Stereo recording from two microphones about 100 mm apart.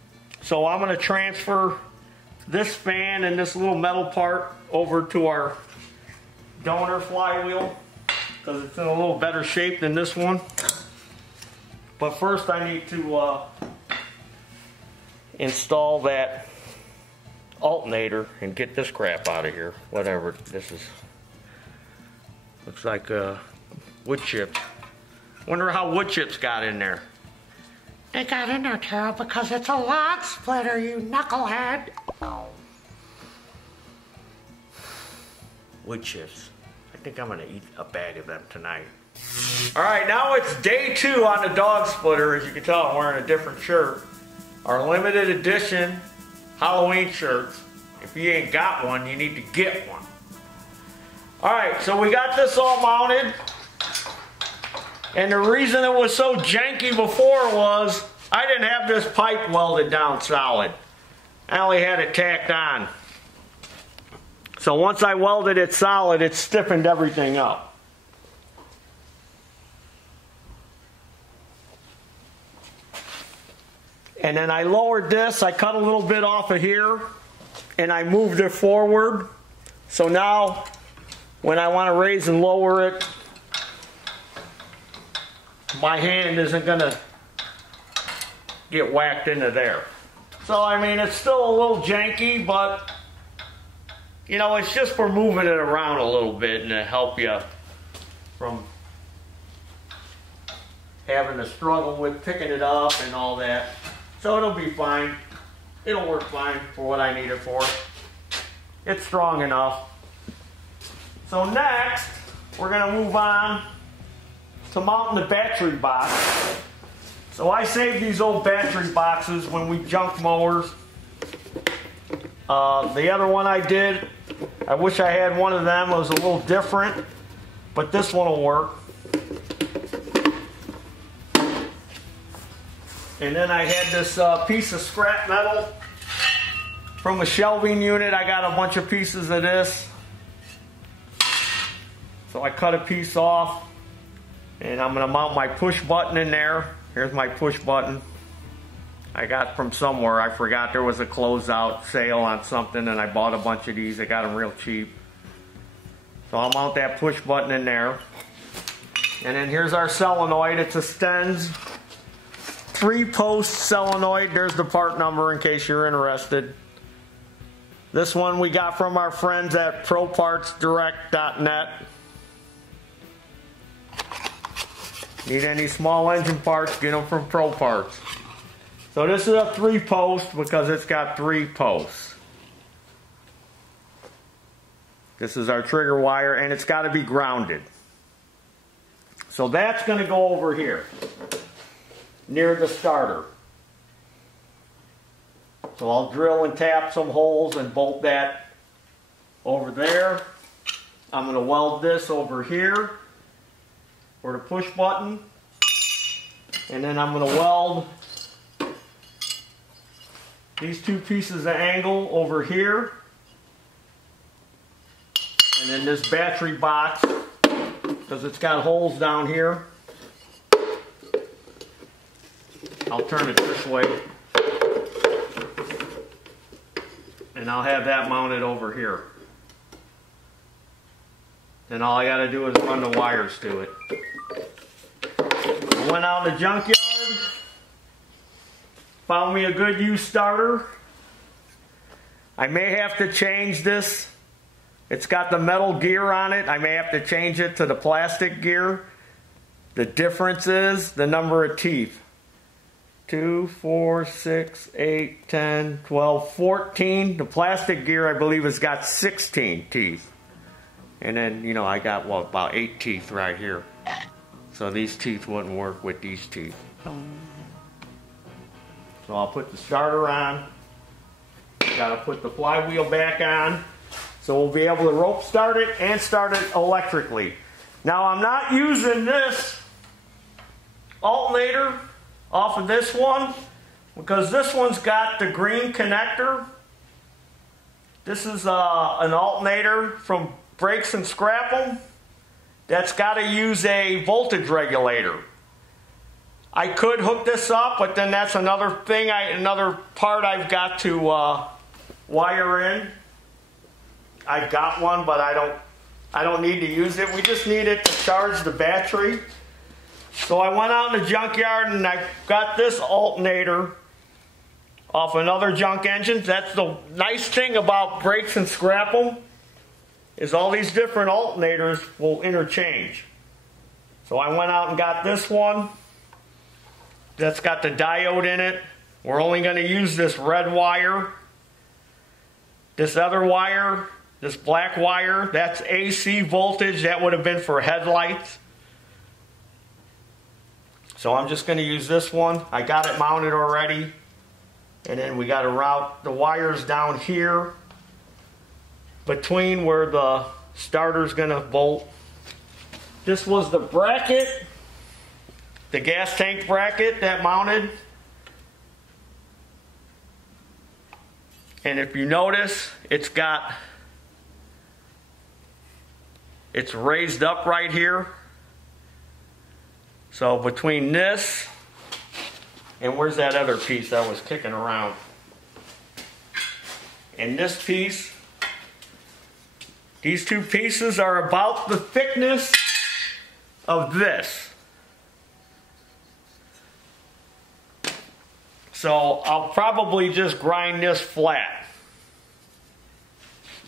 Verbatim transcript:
So I'm going to transfer this fan and this little metal part over to our donor flywheel because it's in a little better shape than this one. But first I need to uh, install that alternator and get this crap out of here. Whatever this is. Looks like uh, wood chips. Wonder how wood chips got in there. They got in there, Carol, because it's a log splitter, you knucklehead. Wood chips. I think I'm gonna eat a bag of them tonight. All right, now it's day two on the dog splitter. As you can tell, I'm wearing a different shirt. Our limited edition Halloween shirts. If you ain't got one, you need to get one. All right, so we got this all mounted. And the reason it was so janky before was I didn't have this pipe welded down solid. I only had it tacked on. So once I welded it solid, it stiffened everything up. And then I lowered this, I cut a little bit off of here, and I moved it forward. So now, when I want to raise and lower it, my hand isn't going to get whacked into there. So, I mean, it's still a little janky, but, you know, it's just for moving it around a little bit and to help you from having to struggle with picking it up and all that. So it'll be fine. It'll work fine for what I need it for. It's strong enough. So next, we're going to move on to mounting the battery box. So I saved these old battery boxes when we junk mowers. Uh, the other one I did, I wish I had one of them. It was a little different, but this one will work. And then I had this uh, piece of scrap metal from a shelving unit. I got a bunch of pieces of this. So I cut a piece off, and I'm going to mount my push button in there. Here's my push button. I got from somewhere. I forgot there was a closeout sale on something, and I bought a bunch of these. I got them real cheap. So I'll mount that push button in there. And then here's our solenoid. It's a Stenz three-post solenoid. There's the part number in case you're interested. This one we got from our friends at pro parts direct dot net. Need any small engine parts, get them from Pro Parts. So this is a three-post because it's got three posts. This is our trigger wire, and it's got to be grounded. So that's going to go over here, near the starter. So I'll drill and tap some holes and bolt that over there. I'm going to weld this over here for the push button. And then I'm going to weld these two pieces of angle over here. And then this battery box, because it's got holes down here. I'll turn it this way. And I'll have that mounted over here. Then all I got to do is run the wires to it. I went out in the junkyard, found me a good used starter. I may have to change this. It's got the metal gear on it. I may have to change it to the plastic gear. The difference is the number of teeth. two, four, six, eight, ten, twelve, fourteen. The plastic gear, I believe, has got sixteen teeth. And then, you know, I got, well, about eight teeth right here. So these teeth wouldn't work with these teeth. So I'll put the starter on. Got to put the flywheel back on. So we'll be able to rope start it and start it electrically. Now I'm not using this alternator off of this one because this one's got the green connector. This is uh, an alternator from Brakes and Scrap 'em that's got to use a voltage regulator. I could hook this up, but then that's another thing, I, another part I've got to uh, wire in. I've got one, but I don't, I don't need to use it. We just need it to charge the battery. So I went out in the junkyard and I got this alternator off another junk engine. That's the nice thing about Brakes and Scrap 'em, is all these different alternators will interchange. So I went out and got this one. That's got the diode in it. We're only going to use this red wire. This other wire, this black wire, that's A C voltage. That would have been for headlights. So I'm just going to use this one. I got it mounted already. And then we got to route the wires down here between where the starter's going to bolt. This was the bracket, the gas tank bracket that mounted. And if you notice, it's got, it's raised up right here. So between this and where's that other piece I was kicking around? And this piece, these two pieces are about the thickness of this. So I'll probably just grind this flat.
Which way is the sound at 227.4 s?
Centre (ahead or behind).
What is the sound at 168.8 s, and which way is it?
Speech, 40° left (ahead or behind).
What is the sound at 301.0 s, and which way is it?
A man's voice, 5° left (ahead or behind).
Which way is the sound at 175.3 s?
35° left (ahead or behind).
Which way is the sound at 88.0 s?
Centre (ahead or behind).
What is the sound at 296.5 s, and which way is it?
A man's voice, 5° left (ahead or behind).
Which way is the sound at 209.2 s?
Centre (ahead or behind).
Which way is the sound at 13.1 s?
15° right (ahead or behind).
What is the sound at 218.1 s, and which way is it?
Speech, 10° left (ahead or behind).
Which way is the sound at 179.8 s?
15° left (ahead or behind).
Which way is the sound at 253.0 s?
20° left (ahead or behind).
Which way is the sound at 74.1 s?
30° right (ahead or behind).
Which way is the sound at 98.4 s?
Centre (ahead or behind).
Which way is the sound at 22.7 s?
10° right (ahead or behind).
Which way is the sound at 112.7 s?
35° left (ahead or behind).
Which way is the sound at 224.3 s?
Centre (ahead or behind).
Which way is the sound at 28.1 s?
5° right (ahead or behind).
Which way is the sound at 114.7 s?
40° left (ahead or behind).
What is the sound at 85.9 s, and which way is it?
Speech, 5° right (ahead or behind).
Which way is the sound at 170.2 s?
55° left (ahead or behind).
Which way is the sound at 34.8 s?
Centre (ahead or behind).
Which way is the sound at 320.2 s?
5° left (ahead or behind).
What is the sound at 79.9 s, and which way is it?
Tick-tock, 5° right (ahead or behind).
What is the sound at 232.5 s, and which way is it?
Music, 5° right (ahead or behind).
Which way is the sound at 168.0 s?
65° left (ahead or behind).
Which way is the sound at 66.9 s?
45° right (ahead or behind).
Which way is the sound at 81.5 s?
10° right (ahead or behind).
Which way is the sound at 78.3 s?
15° right (ahead or behind).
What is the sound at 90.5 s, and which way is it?
Speech, 5° right (ahead or behind).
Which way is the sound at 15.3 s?
10° right (ahead or behind).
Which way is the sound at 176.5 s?
10° left (ahead or behind).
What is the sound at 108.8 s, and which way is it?
Speech, 20° right (ahead or behind).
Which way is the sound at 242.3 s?
20° left (ahead or behind).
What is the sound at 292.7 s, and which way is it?
A man's voice, 5° left (ahead or behind).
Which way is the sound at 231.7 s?
5° left (ahead or behind).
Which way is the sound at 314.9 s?
5° left (ahead or behind).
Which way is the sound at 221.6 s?
5° left (ahead or behind).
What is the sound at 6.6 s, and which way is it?
Speech, 15° right (ahead or behind).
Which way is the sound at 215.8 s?
Centre (ahead or behind).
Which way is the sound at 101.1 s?
5° right (ahead or behind).